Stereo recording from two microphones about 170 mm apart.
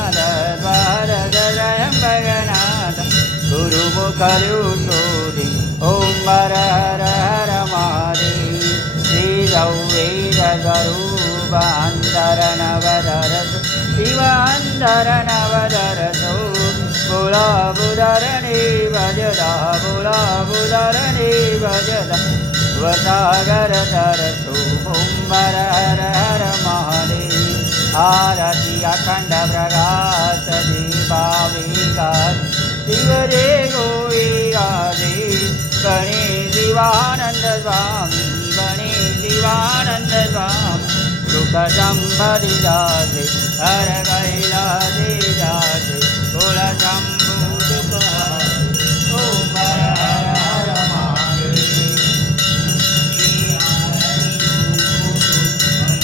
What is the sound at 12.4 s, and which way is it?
Bell, 20° right (ahead or behind).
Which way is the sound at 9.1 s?
15° right (ahead or behind).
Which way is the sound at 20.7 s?
15° right (ahead or behind).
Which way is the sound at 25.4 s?
15° right (ahead or behind).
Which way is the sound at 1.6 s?
15° right (ahead or behind).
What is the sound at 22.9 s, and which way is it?
Jingle bell, 15° right (ahead or behind).